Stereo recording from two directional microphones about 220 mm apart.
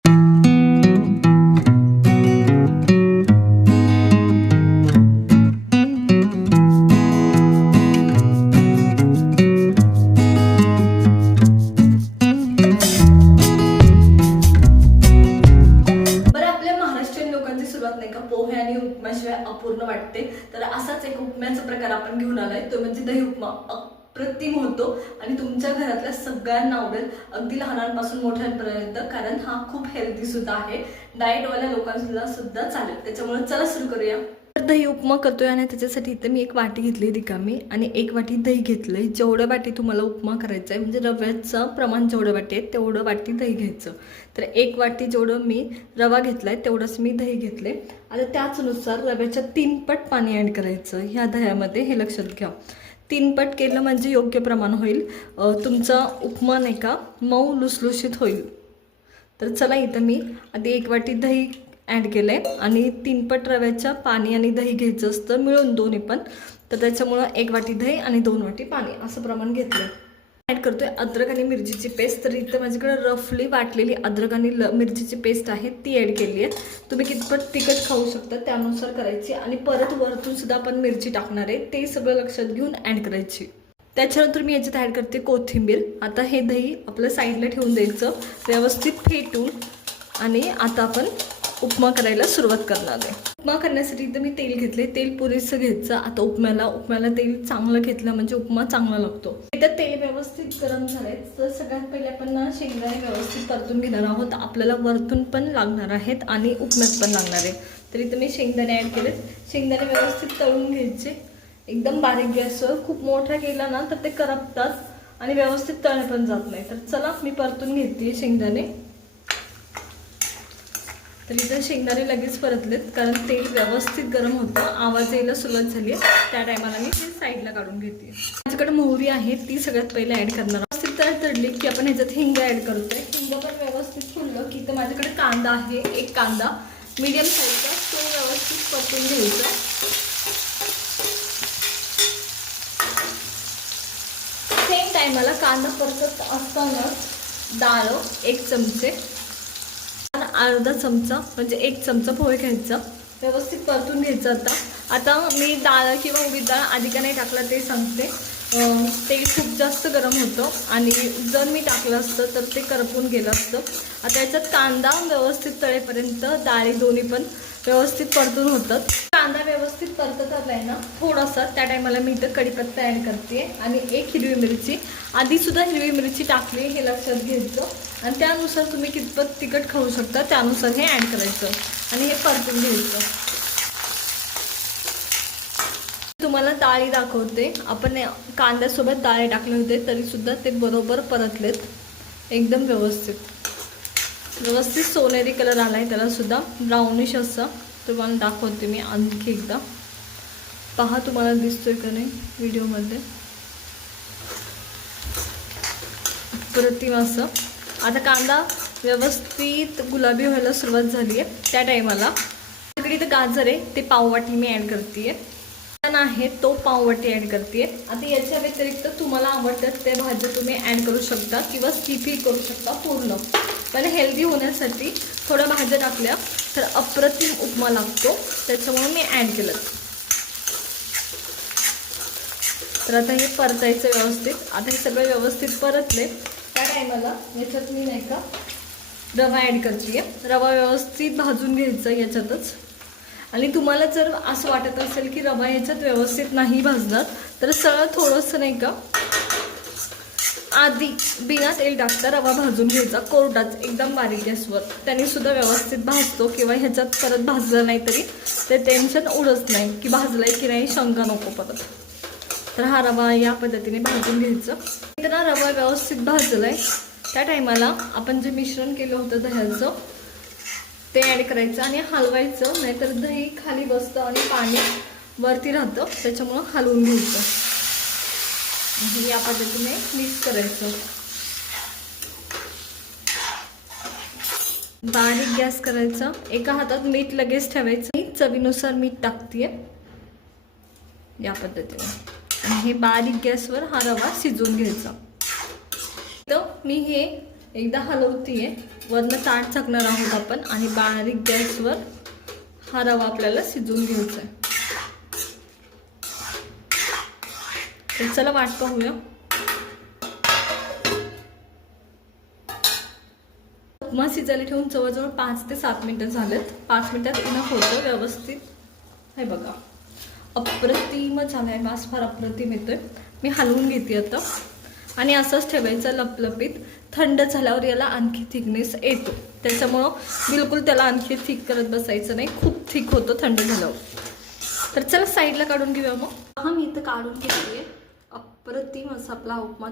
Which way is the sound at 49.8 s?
45° left (ahead or behind).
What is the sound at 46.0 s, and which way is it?
A woman's voice, 50° left (ahead or behind).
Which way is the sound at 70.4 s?
50° left (ahead or behind).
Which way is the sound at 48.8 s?
30° left (ahead or behind).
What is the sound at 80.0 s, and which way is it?
A woman's voice, 30° left (ahead or behind).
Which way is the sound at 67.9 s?
50° left (ahead or behind).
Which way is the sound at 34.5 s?
45° left (ahead or behind).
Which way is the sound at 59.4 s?
50° left (ahead or behind).